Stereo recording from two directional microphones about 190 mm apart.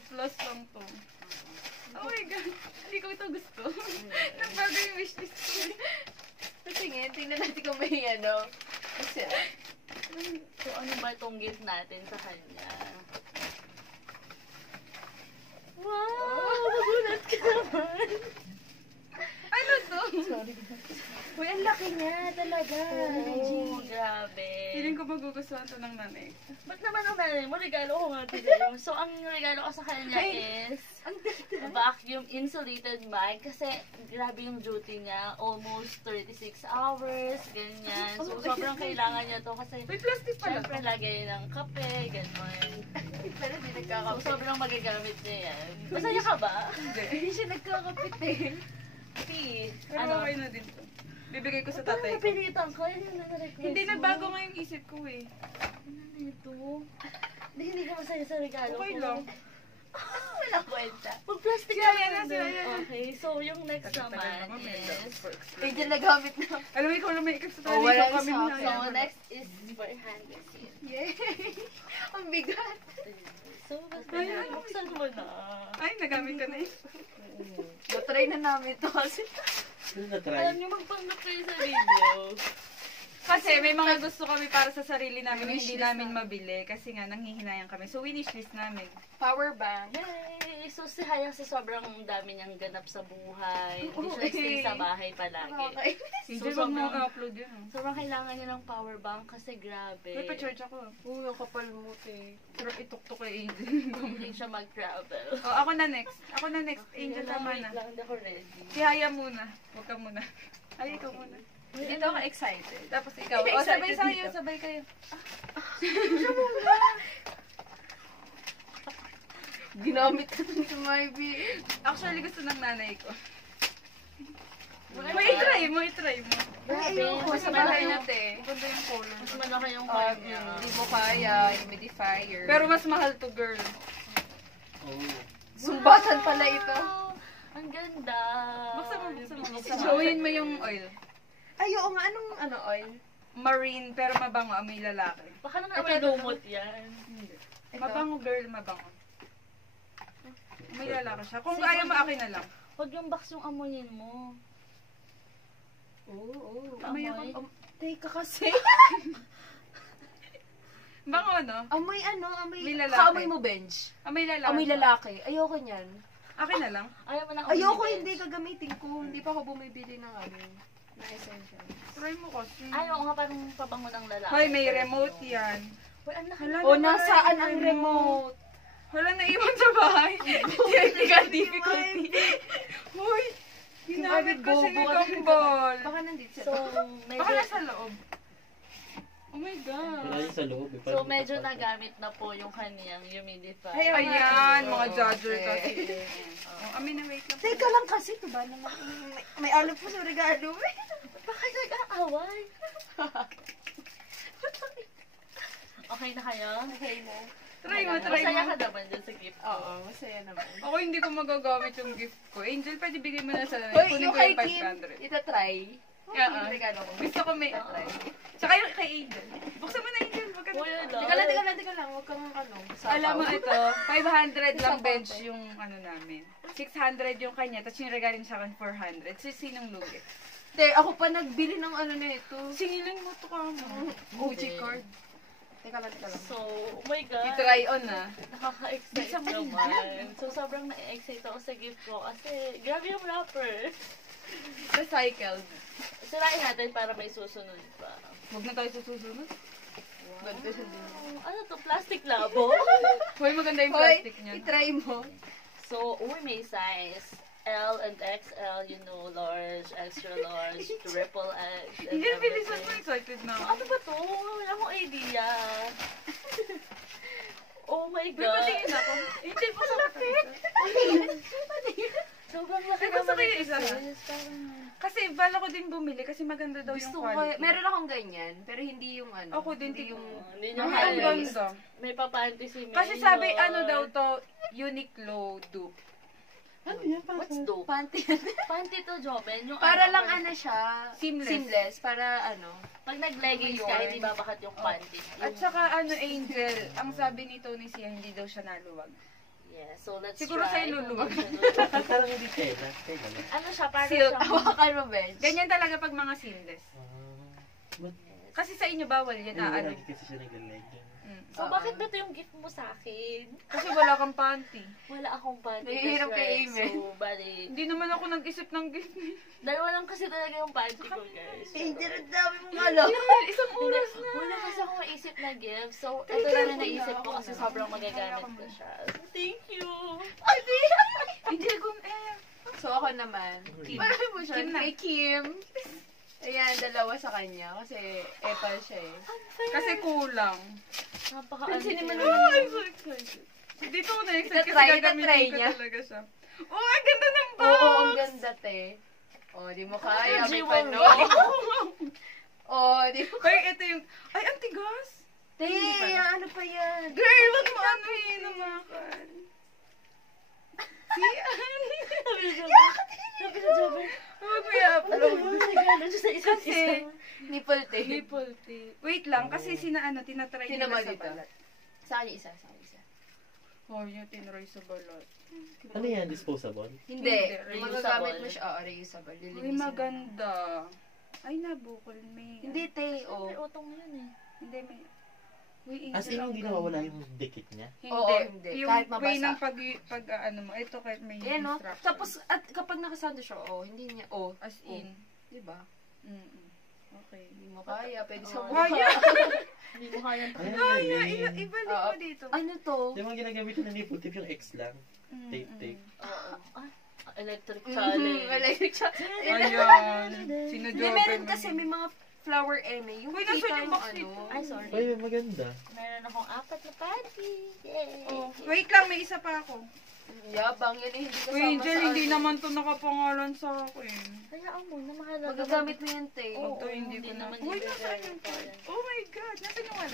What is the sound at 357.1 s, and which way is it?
Speech, centre (ahead or behind).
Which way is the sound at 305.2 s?
Centre (ahead or behind).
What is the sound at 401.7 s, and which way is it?
A woman's voice, 15° right (ahead or behind).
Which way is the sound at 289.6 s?
15° right (ahead or behind).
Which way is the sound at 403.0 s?
45° right (ahead or behind).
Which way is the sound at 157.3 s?
15° right (ahead or behind).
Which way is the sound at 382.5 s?
15° right (ahead or behind).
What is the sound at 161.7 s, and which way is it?
A woman's voice, 15° right (ahead or behind).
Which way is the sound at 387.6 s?
15° right (ahead or behind).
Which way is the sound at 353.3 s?
Centre (ahead or behind).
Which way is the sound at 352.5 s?
15° right (ahead or behind).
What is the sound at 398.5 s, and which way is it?
Speech, centre (ahead or behind).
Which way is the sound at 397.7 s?
15° right (ahead or behind).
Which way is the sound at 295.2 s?
Centre (ahead or behind).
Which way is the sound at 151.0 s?
Centre (ahead or behind).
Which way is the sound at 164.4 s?
20° right (ahead or behind).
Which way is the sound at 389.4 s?
Centre (ahead or behind).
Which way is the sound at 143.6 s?
5° right (ahead or behind).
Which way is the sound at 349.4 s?
15° right (ahead or behind).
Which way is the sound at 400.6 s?
Centre (ahead or behind).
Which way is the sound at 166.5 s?
10° left (ahead or behind).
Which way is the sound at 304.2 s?
15° right (ahead or behind).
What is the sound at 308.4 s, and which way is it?
Speech, centre (ahead or behind).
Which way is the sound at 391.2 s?
15° right (ahead or behind).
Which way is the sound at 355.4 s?
15° right (ahead or behind).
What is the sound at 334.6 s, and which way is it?
A woman's voice, 15° right (ahead or behind).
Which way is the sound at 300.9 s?
5° right (ahead or behind).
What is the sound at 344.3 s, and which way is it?
A woman's voice, 15° right (ahead or behind).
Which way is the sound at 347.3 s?
Centre (ahead or behind).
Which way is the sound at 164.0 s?
5° right (ahead or behind).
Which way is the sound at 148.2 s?
5° right (ahead or behind).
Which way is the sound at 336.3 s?
15° right (ahead or behind).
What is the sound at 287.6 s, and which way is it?
A woman's voice, 15° right (ahead or behind).